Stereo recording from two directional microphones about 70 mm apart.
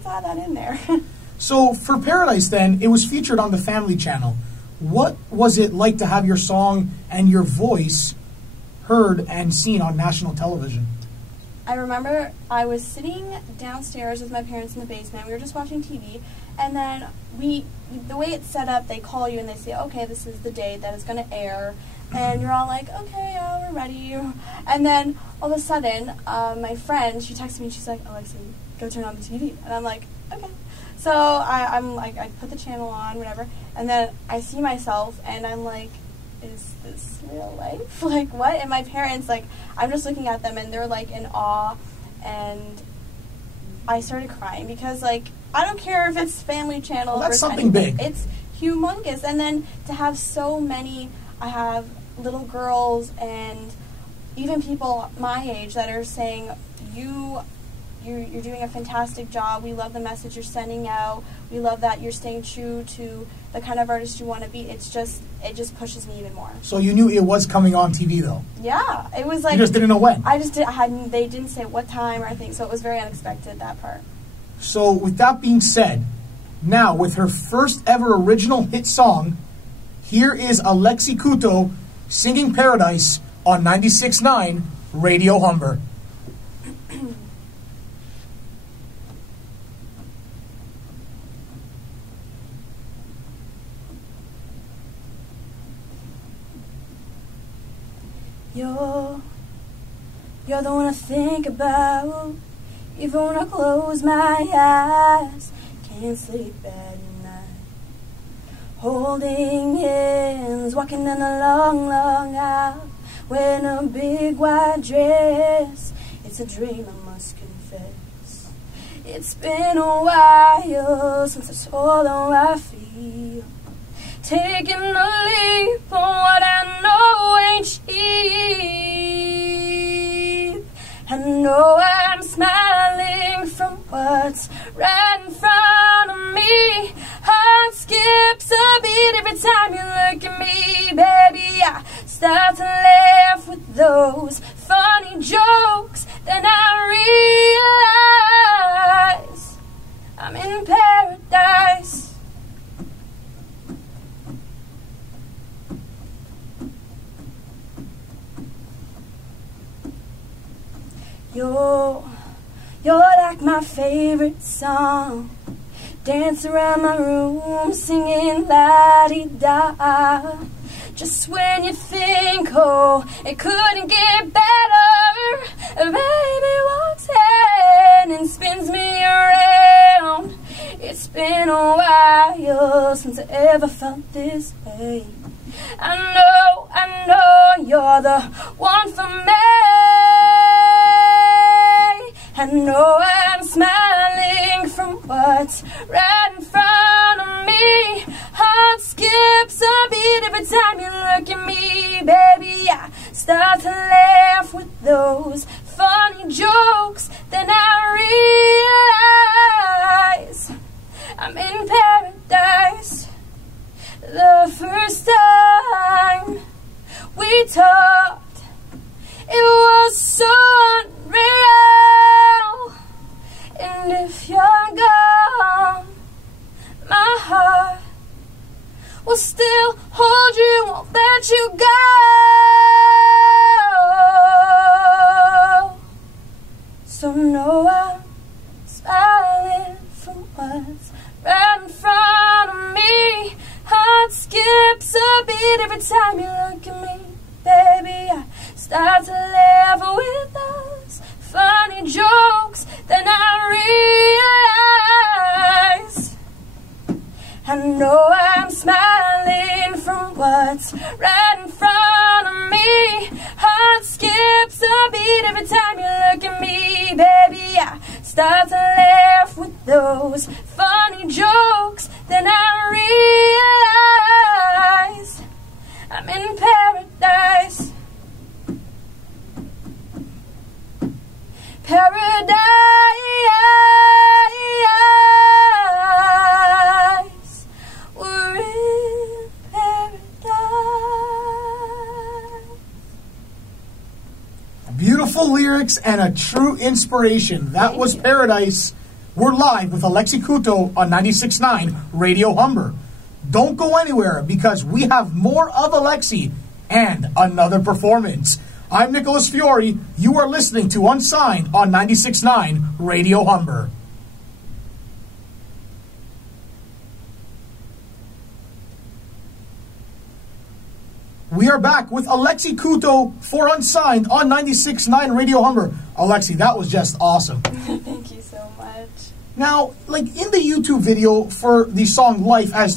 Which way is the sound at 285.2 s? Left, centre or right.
Right.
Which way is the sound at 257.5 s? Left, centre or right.
Right.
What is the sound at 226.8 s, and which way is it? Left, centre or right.
Female singing, right.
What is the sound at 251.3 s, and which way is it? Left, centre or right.
Female singing, right.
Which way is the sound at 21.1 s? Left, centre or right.
Right.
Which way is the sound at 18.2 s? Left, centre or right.
Right.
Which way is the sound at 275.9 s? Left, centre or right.
Right.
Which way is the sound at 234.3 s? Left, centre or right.
Right.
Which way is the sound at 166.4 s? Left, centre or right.
Right.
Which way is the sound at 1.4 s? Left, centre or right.
Left.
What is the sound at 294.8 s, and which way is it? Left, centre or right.
A man's voice, left.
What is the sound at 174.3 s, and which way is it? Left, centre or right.
Yodeling, right.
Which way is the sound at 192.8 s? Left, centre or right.
Right.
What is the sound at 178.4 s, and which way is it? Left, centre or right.
Female singing, right.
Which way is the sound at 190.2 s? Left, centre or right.
Right.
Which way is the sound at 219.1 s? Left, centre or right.
Right.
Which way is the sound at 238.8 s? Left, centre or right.
Right.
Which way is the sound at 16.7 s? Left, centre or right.
Right.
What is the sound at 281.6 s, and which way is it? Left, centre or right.
Female singing, right.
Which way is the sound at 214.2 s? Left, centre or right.
Right.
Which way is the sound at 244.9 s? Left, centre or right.
Right.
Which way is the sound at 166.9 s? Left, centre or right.
Right.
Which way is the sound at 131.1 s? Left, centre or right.
Right.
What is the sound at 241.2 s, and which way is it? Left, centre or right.
Female singing, right.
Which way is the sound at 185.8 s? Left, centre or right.
Right.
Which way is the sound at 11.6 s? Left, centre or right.
Right.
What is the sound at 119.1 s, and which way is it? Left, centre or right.
Female singing, right.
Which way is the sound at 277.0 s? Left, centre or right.
Right.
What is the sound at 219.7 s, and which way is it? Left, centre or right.
Female singing, right.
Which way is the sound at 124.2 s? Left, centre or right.
Right.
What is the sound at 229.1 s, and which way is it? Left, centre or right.
Female singing, right.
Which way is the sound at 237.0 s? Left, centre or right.
Right.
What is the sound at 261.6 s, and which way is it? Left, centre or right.
Female singing, right.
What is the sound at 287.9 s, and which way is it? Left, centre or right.
Female singing, right.